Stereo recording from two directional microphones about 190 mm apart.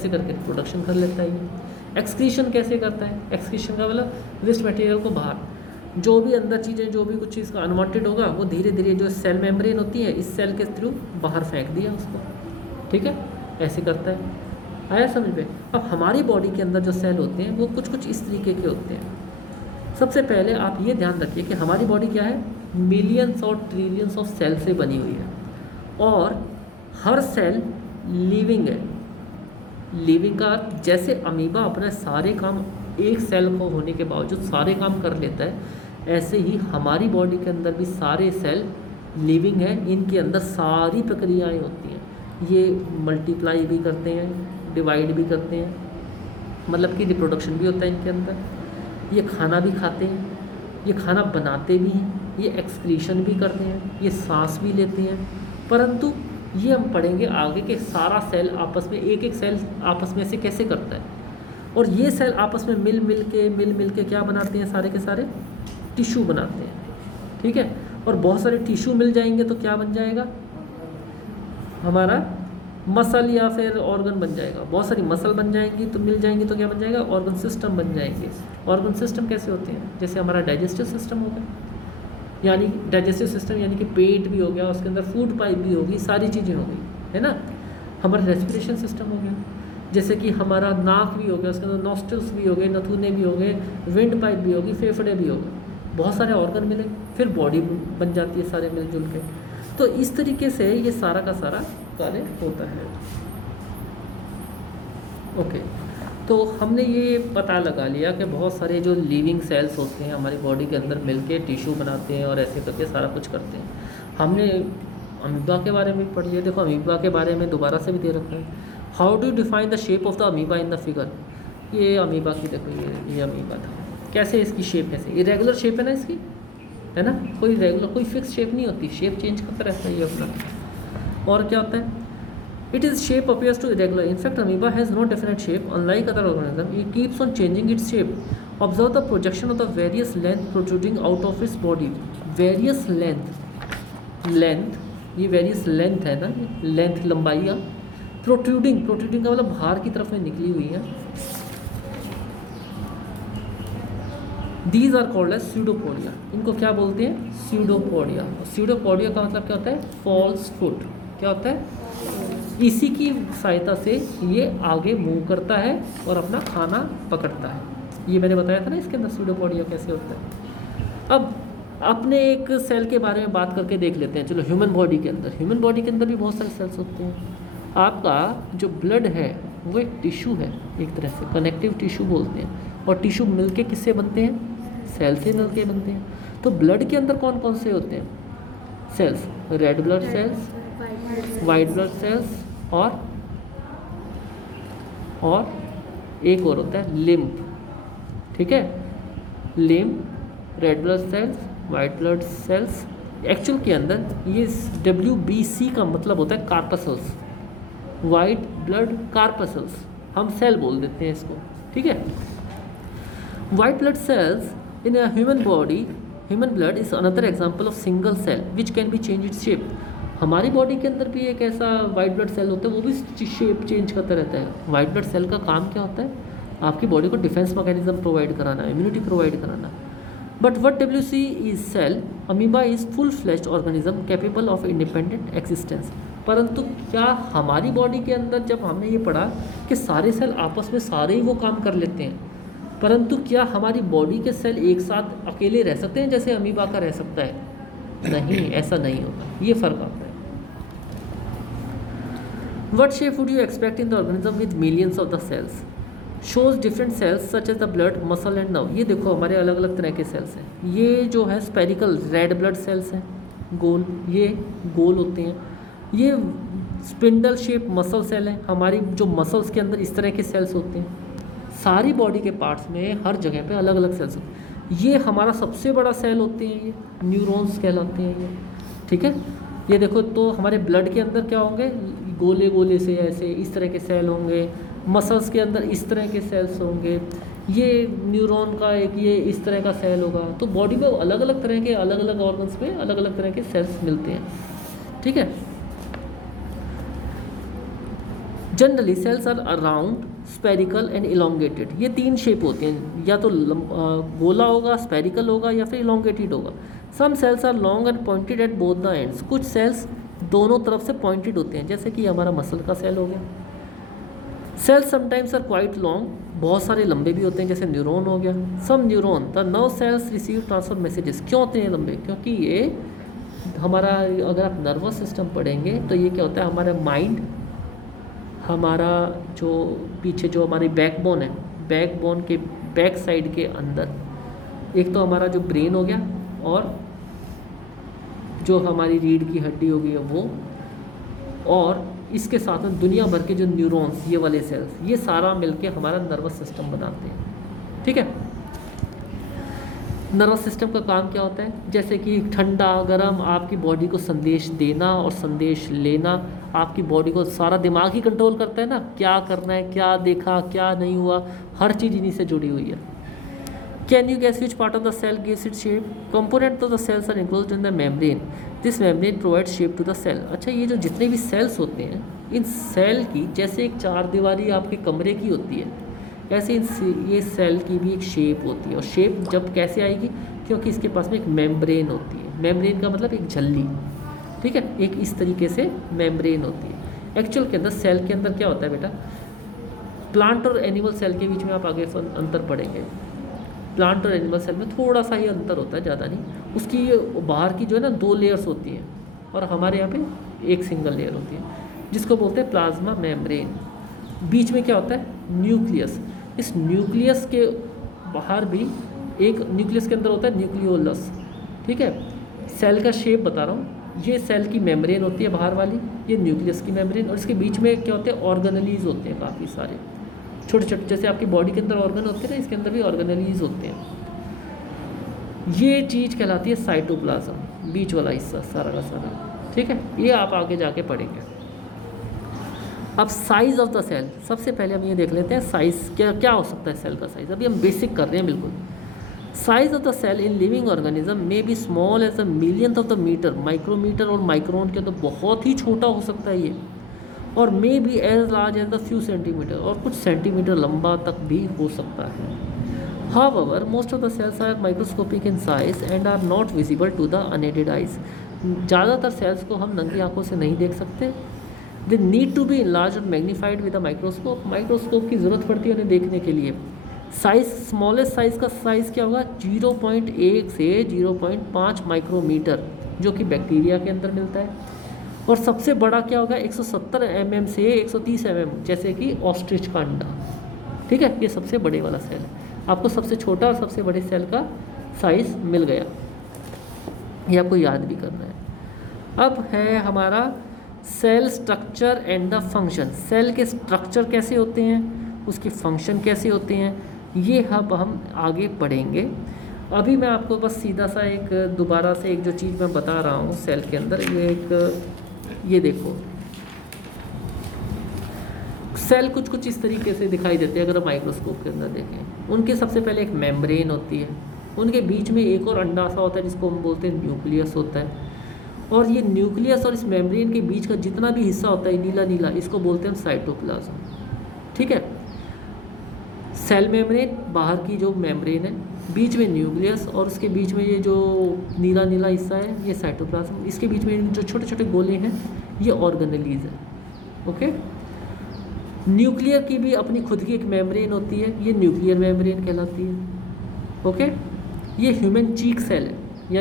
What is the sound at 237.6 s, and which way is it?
A woman's voice, 55° left (ahead or behind).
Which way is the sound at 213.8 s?
65° left (ahead or behind).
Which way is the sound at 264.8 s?
50° left (ahead or behind).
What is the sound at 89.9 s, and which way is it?
A man's voice, 60° left (ahead or behind).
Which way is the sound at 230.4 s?
65° left (ahead or behind).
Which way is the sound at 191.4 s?
60° left (ahead or behind).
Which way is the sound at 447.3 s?
65° left (ahead or behind).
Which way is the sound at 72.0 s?
65° left (ahead or behind).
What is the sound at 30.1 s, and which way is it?
A woman's voice, 65° left (ahead or behind).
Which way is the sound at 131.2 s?
65° left (ahead or behind).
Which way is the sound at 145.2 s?
55° left (ahead or behind).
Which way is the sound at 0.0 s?
60° left (ahead or behind).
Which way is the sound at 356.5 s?
55° left (ahead or behind).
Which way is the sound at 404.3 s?
55° left (ahead or behind).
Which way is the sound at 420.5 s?
50° left (ahead or behind).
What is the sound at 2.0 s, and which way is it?
A woman's voice, 60° left (ahead or behind).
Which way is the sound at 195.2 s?
55° left (ahead or behind).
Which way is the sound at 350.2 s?
60° left (ahead or behind).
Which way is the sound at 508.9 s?
60° left (ahead or behind).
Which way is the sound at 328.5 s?
60° left (ahead or behind).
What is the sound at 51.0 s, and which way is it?
A woman's voice, 65° left (ahead or behind).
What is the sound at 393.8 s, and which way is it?
A woman's voice, 55° left (ahead or behind).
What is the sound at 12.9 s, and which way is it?
Speech, 60° left (ahead or behind).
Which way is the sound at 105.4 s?
55° left (ahead or behind).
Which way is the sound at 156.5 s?
60° left (ahead or behind).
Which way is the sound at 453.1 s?
60° left (ahead or behind).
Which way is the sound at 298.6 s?
60° left (ahead or behind).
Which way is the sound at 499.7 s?
60° left (ahead or behind).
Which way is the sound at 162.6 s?
60° left (ahead or behind).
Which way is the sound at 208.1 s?
60° left (ahead or behind).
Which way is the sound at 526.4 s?
60° left (ahead or behind).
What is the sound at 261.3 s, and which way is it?
A woman's voice, 60° left (ahead or behind).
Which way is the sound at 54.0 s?
65° left (ahead or behind).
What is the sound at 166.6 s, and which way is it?
A woman's voice, 60° left (ahead or behind).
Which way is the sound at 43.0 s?
65° left (ahead or behind).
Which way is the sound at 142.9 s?
60° left (ahead or behind).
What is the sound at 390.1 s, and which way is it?
A woman's voice, 60° left (ahead or behind).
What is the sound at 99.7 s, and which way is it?
Speech, 65° left (ahead or behind).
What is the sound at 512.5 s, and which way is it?
A woman's voice, 60° left (ahead or behind).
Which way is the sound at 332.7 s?
65° left (ahead or behind).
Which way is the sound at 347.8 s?
60° left (ahead or behind).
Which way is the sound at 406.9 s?
50° left (ahead or behind).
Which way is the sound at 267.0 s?
60° left (ahead or behind).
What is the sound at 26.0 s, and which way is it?
Speech, 70° left (ahead or behind).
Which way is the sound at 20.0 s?
65° left (ahead or behind).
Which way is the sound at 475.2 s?
60° left (ahead or behind).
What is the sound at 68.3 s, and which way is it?
A woman's voice, 65° left (ahead or behind).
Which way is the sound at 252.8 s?
60° left (ahead or behind).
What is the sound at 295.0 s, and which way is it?
A woman's voice, 60° left (ahead or behind).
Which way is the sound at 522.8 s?
60° left (ahead or behind).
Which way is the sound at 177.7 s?
55° left (ahead or behind).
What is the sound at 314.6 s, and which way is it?
Speech, 60° left (ahead or behind).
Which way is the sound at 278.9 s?
60° left (ahead or behind).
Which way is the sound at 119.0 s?
65° left (ahead or behind).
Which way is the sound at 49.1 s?
65° left (ahead or behind).